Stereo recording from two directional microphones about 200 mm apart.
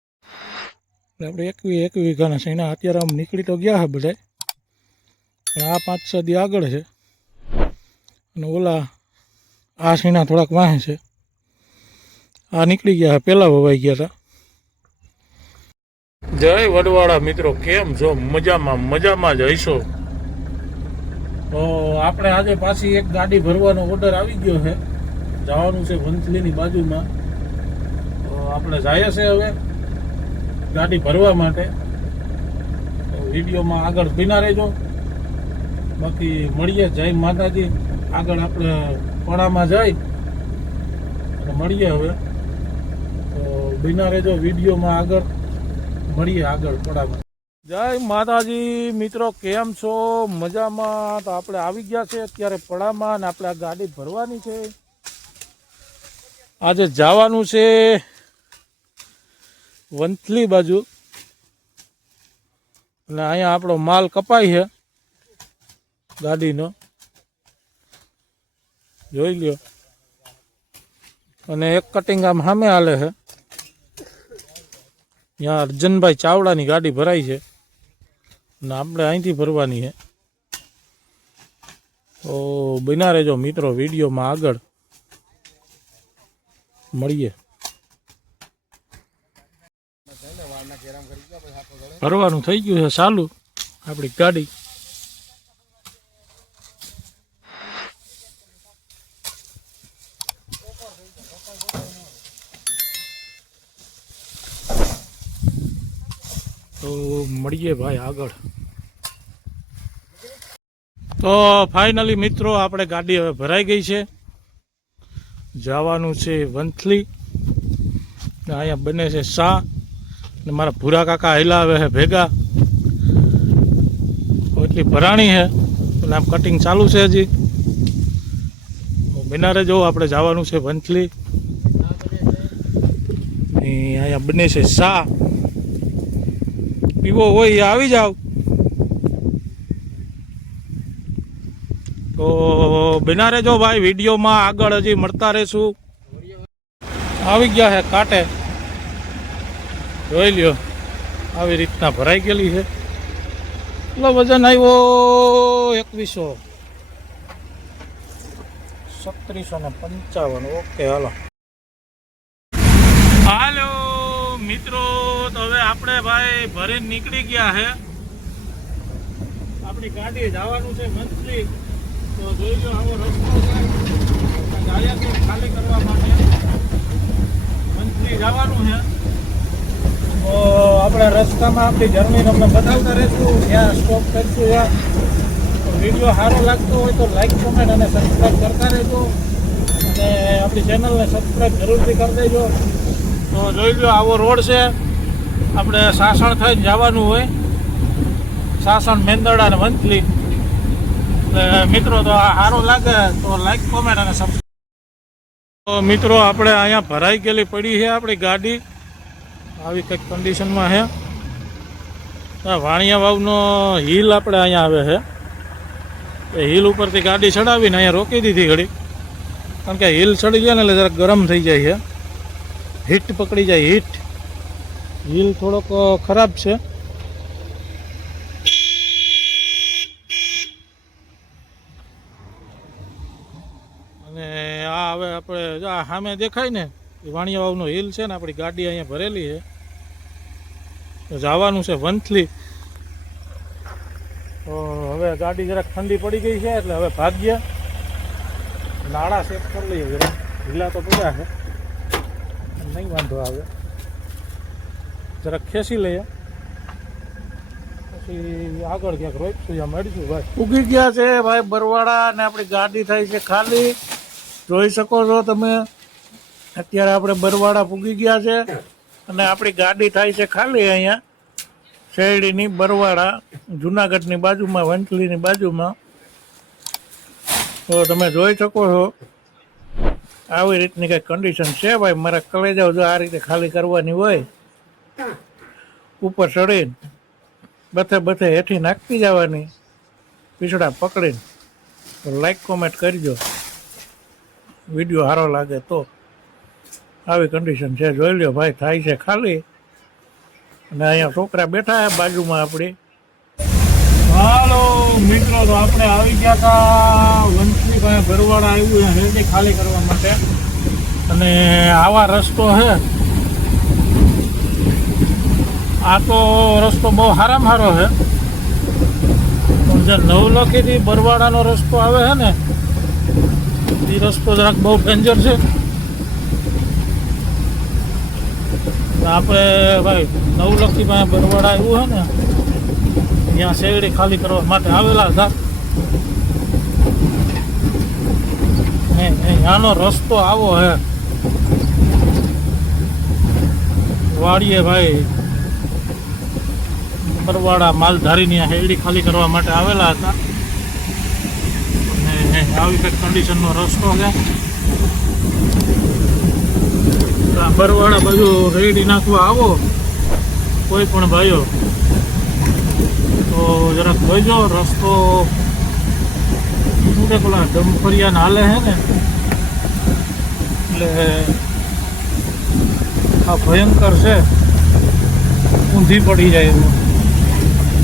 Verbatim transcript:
આપણે એકવી એકવી વીઘાના છે એના અત્યારે આમ નીકળી તો ગયા છે બધા, પણ આ પાંચ છ દી આગળ છે અને ઓલા આ સીણા થોડાક વાહે છે. આ નીકળી ગયા પહેલાં વવાઈ ગયા હતા. જય વડવાળા મિત્રો, કેમ છો? મજામાં મજામાં જ હશો. તો આપણે આજે પાછી એક ગાડી ભરવાનો ઓર્ડર આવી ગયો છે. જવાનું છે વંથલીની બાજુમાં. તો આપણે જઈએ છે હવે ગાડી ભરવા માટે. તો વિડીયોમાં આગળ બિના રહેજો. બાકી મળીએ. જય માતાજી. આગળ આપણે પડામાં જઈ અને મળીએ હવે. તો બિના રહેજો વિડીયોમાં આગળ. મળીએ આગળ પડામાં. જય માતાજી મિત્રો, કેમ છો? મજામાં. તો આપણે આવી ગયા છે અત્યારે પડામાં અને આપણે આ ગાડી ભરવાની છે. આજે જવાનું છે વંથલી બાજુ અને અહીંયા આપણો માલ કપાય છે ગાડીનો, જોઈ લ્યો. અને એક કટિંગ આમ સામે હાલે છે. ત્યાં અર્જનભાઈ ચાવડાની ગાડી ભરાઈ છે અને આપણે અહીંથી ભરવાની છે. તો બના રહેજો મિત્રો વિડીયોમાં આગળ. મળીએ. ભરવાનું થઈ ગયું છે ચાલુ આપણી ગાડી. તો મળીએ ભાઈ આગળ. તો ફાઇનલી મિત્રો આપણે ગાડી હવે ભરાઈ ગઈ છે. જવાનું છે વંથલી. અહીંયા બને છે શા ને મારા ભૂરા કાકા હિલાવે છે ભેગા. એટલી ભરાણી છે અને આમ કટિંગ ચાલુ છે હજી. બિનારે જો આપણે જવાનું છે વંથલી. અહીંયા બને છે શા. પીવો હોય આવી જાવ. તો બિના રહેજો ભાઈ વિડીયોમાં આગળ. હજી મળતા રહેશું. આવી ગયા છે કાંટે, જોઈ લ્યો. આવી રીતના ભરાઈ ગયેલી છે. એટલો વજન આવ્યો એકવીસો સત્રીસો ને પંચાવન. ઓકે હાલો હાલો મિત્રો. તો હવે આપણે ભાઈ ભરીને નીકળી ગયા છે. આપણી ગાડી જવાનું છે વંથલી. તો જોઈ લો આવો રસ્તો છે ખાલી કરવા માટે. વંથલી જવાનું છે. તો આપણે રસ્તામાં આપણી જર્ની તમને બતાવતા રહીશું. જ્યાં સ્ટોપ કરીશું ત્યાં. તો વિડીયો સારો લાગતો હોય તો લાઈક કોમેન્ટ અને સબસ્ક્રાઈબ કરતા રહેજો. અને આપણી ચેનલને સબસ્ક્રાઈબ જરૂરથી કરી દેજો. તો જોઈ લો આવો રોડ છે. આપણે સાસણ થઈને જવાનું હોય. સાસણ, મેંદરડા અને વંથલી. મિત્રો તો સારું લાગે તો લાઈક કોમેન્ટ અને સબસ્ક્રાઈબ મિત્રો આપણે અહીંયા ભરાઈ ગયેલી પડી છે આપણી ગાડી આવી કંઈક કન્ડિશનમાં છે. વાણિયા વાવનો હિલ આપણે અહીંયા આવે છે એ હિલ ઉપરથી ગાડી ચડાવીને અહીંયા રોકી દીધી ઘડી, કારણ કે હિલ ચડી જાય ને એટલે જરાક ગરમ થઈ જાય છે, હીટ પકડી જાય. હીટ હિલ થોડોક ખરાબ છે. અને આ હવે આપણે આ સામે દેખાય ને એ વાણિયા વાવનો હિલ છે ને, આપણી ગાડી અહીંયા ભરેલી છે. જવાનું છે વંથલી. તો હવે ગાડી જરાક ઠંડી પડી ગઈ છે એટલે હવે ભાગ્ય નાળા ચેક કરી લઈએ. જરાક ઢીલા તો પડ્યા છે, નહીં વાંધો આવે. જરાક ખેંચી લઈએ પછી આગળ ક્યાંક રોકશું યા મળીશું. ભાઈ ઉગી ગયા છે ભાઈ બરવાડા, અને આપણી ગાડી થાય છે ખાલી. જોઈ શકો છો તમે, અત્યારે આપણે બરવાડા પૂગી ગયા છે અને આપણી ગાડી થાય છે ખાલી અહીંયા શેરડીની બરવાડા, જુનાગઢની બાજુમાં, વંથલીની બાજુમાં. તો તમે જોઈ શકો છો આવી રીતની કંઈક કન્ડિશન છે ભાઈ. મારા કલેજાઓ જો આ રીતે ખાલી કરવાની હોય, ઉપર ચડીને બથે બથે હેઠી નાખતી જવાની, પીછડા પકડીને. તો લાઈક કોમેન્ટ કરજો વિડીયો સારો લાગે તો. આવી કન્ડિશન છે, જોઈ લ્યો ભાઈ. થાય છે ખાલી અને અહીંયા છોકરા બેઠા છે બાજુમાં આપણી. હાલો મિત્રો, તો આપણે આવી ગયા હતા વંથલી પાસે બરવાડા આવ્યું હેલ્ધી ખાલી કરવા માટે. અને આવા રસ્તો છે, આ તો રસ્તો બહુ સારામાં સારો છે. પણ જે નવલખીથી બરવાડાનો રસ્તો આવે છે ને, એ રસ્તો જરાક બહુ ડેન્જર છે. આપણે ભાઈ નવલખીમાં બરવાડા આવ્યું છે ને, ત્યાં શેરડી ખાલી કરવા માટે આવેલા હતા. ત્યાંનો રસ્તો આવો હે વાડીએ ભાઈ બરવાડા માલધારીની શેરડી ખાલી કરવા માટે આવેલા હતા. અને આવી કંઈક કન્ડિશનનો રસ્તો છે. બરવાડા બાજુ રેડી નાખવા આવો કોઈ પણ ભાઈઓ તો જરાક જોઈજો. રસ્તો શું કે પેલા ડમ્ફરિયાને હાલે છે ને, એટલે આ ભયંકર છે, ઊંધી પડી જાય એવું.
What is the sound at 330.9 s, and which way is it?
Speech, 25° right (ahead or behind).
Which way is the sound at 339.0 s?
10° right (ahead or behind).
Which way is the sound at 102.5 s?
Centre (ahead or behind).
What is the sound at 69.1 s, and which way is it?
Speech, 15° right (ahead or behind).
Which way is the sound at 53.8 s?
15° right (ahead or behind).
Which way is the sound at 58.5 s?
60° right (ahead or behind).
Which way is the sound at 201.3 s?
10° right (ahead or behind).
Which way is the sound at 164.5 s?
5° left (ahead or behind).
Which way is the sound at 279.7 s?
Centre (ahead or behind).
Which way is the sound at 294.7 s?
20° right (ahead or behind).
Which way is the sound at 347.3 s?
10° right (ahead or behind).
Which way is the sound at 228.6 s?
25° left (ahead or behind).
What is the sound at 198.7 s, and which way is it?
Speech, 10° right (ahead or behind).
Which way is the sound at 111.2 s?
Centre (ahead or behind).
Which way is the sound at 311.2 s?
10° right (ahead or behind).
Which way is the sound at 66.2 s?
15° right (ahead or behind).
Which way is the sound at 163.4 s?
5° left (ahead or behind).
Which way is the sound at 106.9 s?
30° right (ahead or behind).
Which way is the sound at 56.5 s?
35° left (ahead or behind).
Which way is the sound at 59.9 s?
5° right (ahead or behind).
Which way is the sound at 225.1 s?
25° left (ahead or behind).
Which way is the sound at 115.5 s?
15° left (ahead or behind).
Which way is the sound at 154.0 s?
25° left (ahead or behind).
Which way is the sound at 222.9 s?
15° left (ahead or behind).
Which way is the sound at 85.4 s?
60° right (ahead or behind).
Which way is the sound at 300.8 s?
15° right (ahead or behind).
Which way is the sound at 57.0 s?
Centre (ahead or behind).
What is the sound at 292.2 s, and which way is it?
Speech, 15° right (ahead or behind).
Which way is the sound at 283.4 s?
15° right (ahead or behind).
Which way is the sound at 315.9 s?
10° right (ahead or behind).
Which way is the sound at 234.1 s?
5° left (ahead or behind).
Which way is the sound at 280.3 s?
20° right (ahead or behind).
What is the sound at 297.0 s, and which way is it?
Speech, 15° right (ahead or behind).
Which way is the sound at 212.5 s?
5° left (ahead or behind).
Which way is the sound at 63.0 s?
10° right (ahead or behind).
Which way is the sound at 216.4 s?
5° right (ahead or behind).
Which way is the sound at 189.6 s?
Centre (ahead or behind).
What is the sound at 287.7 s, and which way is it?
Speech, 15° right (ahead or behind).